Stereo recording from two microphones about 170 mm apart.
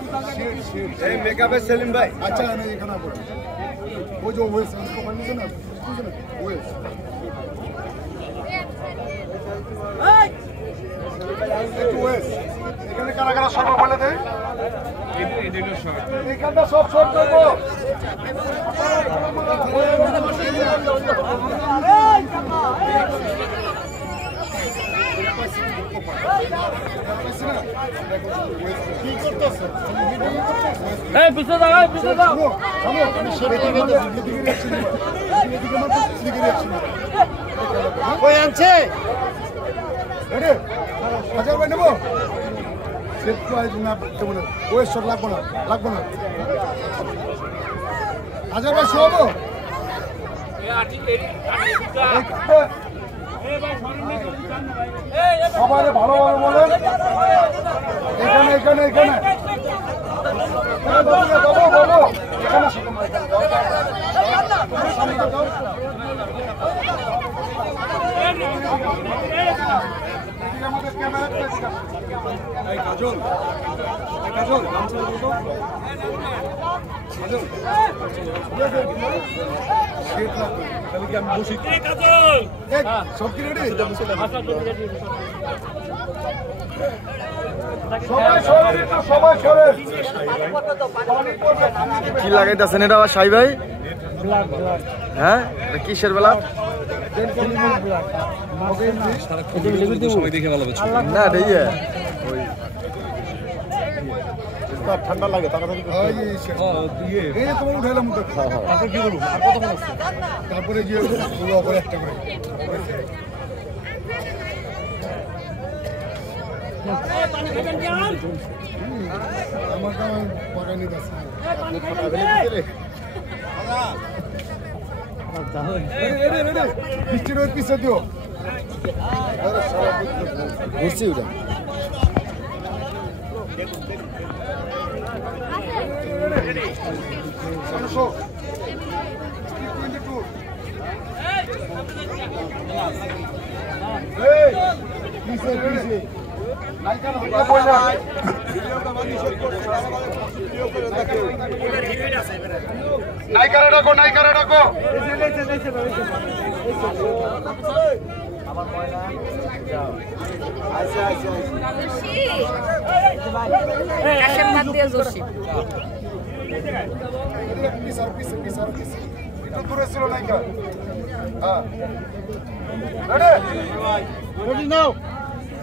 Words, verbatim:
Makeup है सलीम भाई। अच्छा है ना ये खाना पड़ा वो जो वो उसको पढ़ने से ना कुछ ना वो এখানে কারা কারা সব বলে দেয় এদিকে শর্ট এখানটা সব শর্ট করব কি করতেছ এই পিছে দাও পিছে দাও থামো আমি শেয়ার করে দেব এদিকে রিঅ্যাকশন এদিকে মাত্র এদিকে রিঅ্যাকশন কই আনছে রেডি হাজার ভাই নেব সেট প্রাইস না কেমন ওই শট লাগবে না লাগবে না হাজার ভাই শোবো এই আটি এরি এই ভাই সামনে কবি চান না ভাই এই সবাই ভালো ভালো বলেন এখানে এখানে এখানে বাবু বাবু বাবু এখানে শুনুন ভাই সামনে যাও আমাদের ক্যামেরা এই কাজল এই কাজল নাম ছিল বলতো কাজল শেট না তাহলে কি আমি বসি এই কাজল এই সব কি রেডি সবাই সরে তো সবাই সরে কি লাগাইতাছেন এটা শাই ভাই ব্লাড ব্লাড হ্যাঁ এটা কিসের ব্লাড ঠান্ডা লাগে তাড়াতাড়ি তোমার উঠাইলাম কি বলবো তারপরে গিয়ে একটা করে আমার কাছে বাগানি আছে বৃষ্টির ওই পিছিয়ে দিও ঘুরছি ওটা নাইকারে ডাকো নাইকারে ডাকো দূরে ছিল নাইকা হ্যাঁ রেডি নাও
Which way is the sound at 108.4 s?
60° right (ahead or behind).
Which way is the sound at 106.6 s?
90° right.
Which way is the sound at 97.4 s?
50° right (ahead or behind).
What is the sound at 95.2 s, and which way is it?
Speech, 10° right (ahead or behind).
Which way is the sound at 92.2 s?
10° right (ahead or behind).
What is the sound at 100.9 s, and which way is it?
Speech, 20° right (ahead or behind).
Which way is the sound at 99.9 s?
85° right.